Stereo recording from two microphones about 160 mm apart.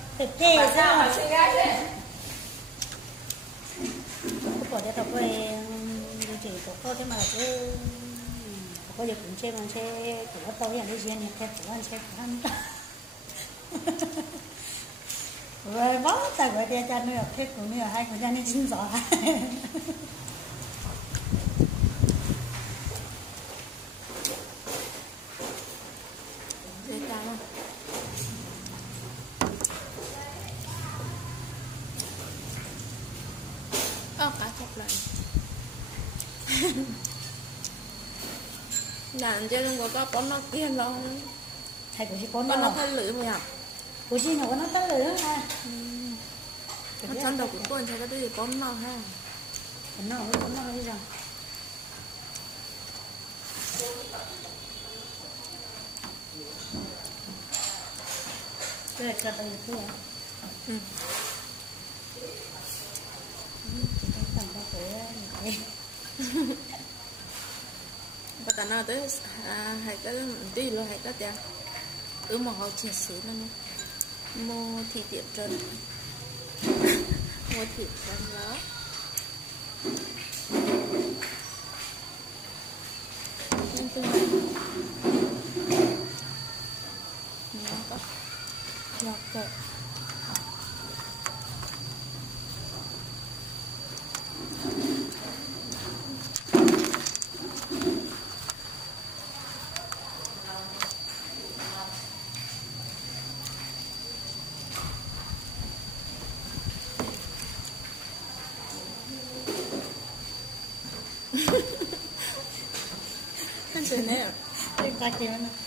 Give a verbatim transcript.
Thế sao mà xinh gái thế? Cô bỏ cho tao quay điều chỉ tổ cô thế mà cứ cô giờ cũng chơi bằng chơi của nó tao hiện đi riêng này của anh chơi của anh rồi bó ta gọi đi cha nuôi học hết của nuôi hai của cha nuôi chín giỏ dễ cao không? Ơ cá chọc lại đàn chơi luôn có có nó kiên đâu thầy của chị có nó nó thay lưỡi mày à của chị nó có nó thay lưỡi đó ha nó chân đầu cũng quên cho cái gì có nó ha có nó có nó như rằng cái này là từ thứ à ừ tầm đó phải và cả nào tới hay cái tí lo hay cái tiền cứ mà họ chia sẻ nó mua thịt tiệm trơn mua thịt trơn đó nhưng tôi này nó có giọt kẹt Anh chơi nè, anh ta kêu nó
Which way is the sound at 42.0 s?
25° left (ahead or behind).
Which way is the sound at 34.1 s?
25° left (ahead or behind).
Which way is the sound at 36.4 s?
20° left (ahead or behind).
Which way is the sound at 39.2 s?
25° left (ahead or behind).